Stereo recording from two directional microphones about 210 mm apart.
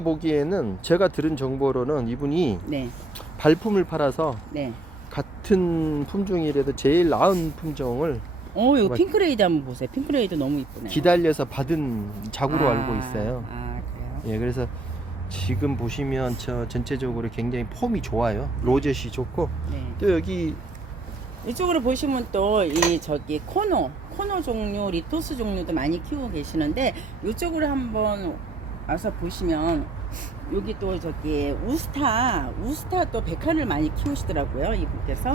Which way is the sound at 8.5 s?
45° right (ahead or behind).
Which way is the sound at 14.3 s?
5° left (ahead or behind).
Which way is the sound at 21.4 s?
35° right (ahead or behind).